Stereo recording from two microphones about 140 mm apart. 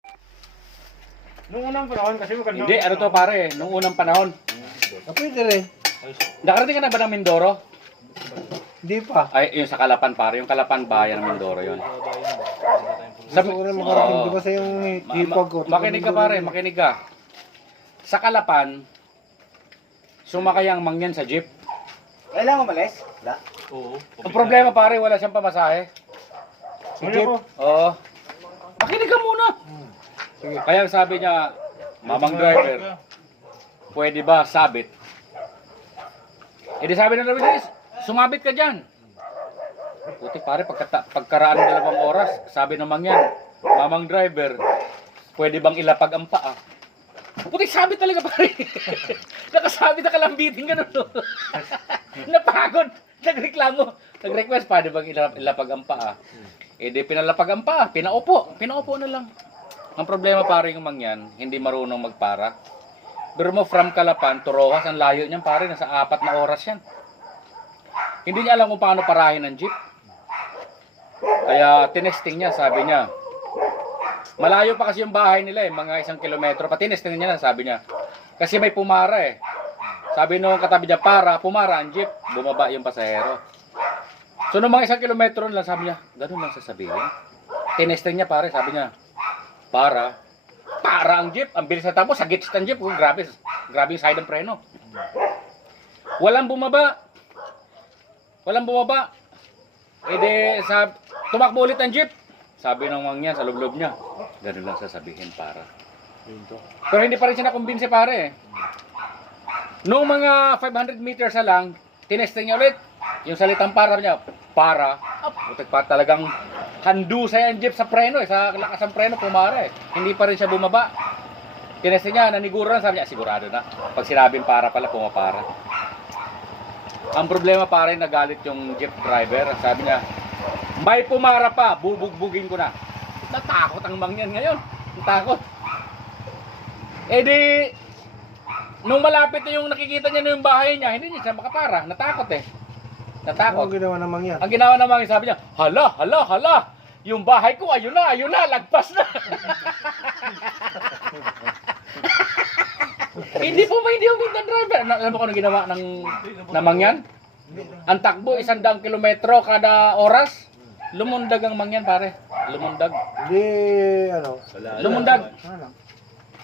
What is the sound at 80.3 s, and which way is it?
A man's voice, 30° left (ahead or behind).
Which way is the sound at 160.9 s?
35° left (ahead or behind).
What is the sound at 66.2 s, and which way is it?
A man's voice, 30° left (ahead or behind).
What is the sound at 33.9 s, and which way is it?
Speech, 35° left (ahead or behind).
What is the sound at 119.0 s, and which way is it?
A man's voice, 20° left (ahead or behind).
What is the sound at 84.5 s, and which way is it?
A man's voice, 30° left (ahead or behind).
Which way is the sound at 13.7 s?
35° left (ahead or behind).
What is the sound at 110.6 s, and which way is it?
Speech, 30° left (ahead or behind).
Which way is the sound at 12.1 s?
45° left (ahead or behind).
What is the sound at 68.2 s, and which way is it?
A man's voice, 30° left (ahead or behind).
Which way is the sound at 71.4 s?
30° left (ahead or behind).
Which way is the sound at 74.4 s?
35° left (ahead or behind).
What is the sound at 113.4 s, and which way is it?
Speech, 55° left (ahead or behind).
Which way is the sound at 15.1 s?
40° left (ahead or behind).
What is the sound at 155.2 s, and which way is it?
A man's voice, 50° left (ahead or behind).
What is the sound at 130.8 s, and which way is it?
Speech, 30° left (ahead or behind).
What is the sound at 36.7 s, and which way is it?
A man's voice, 25° left (ahead or behind).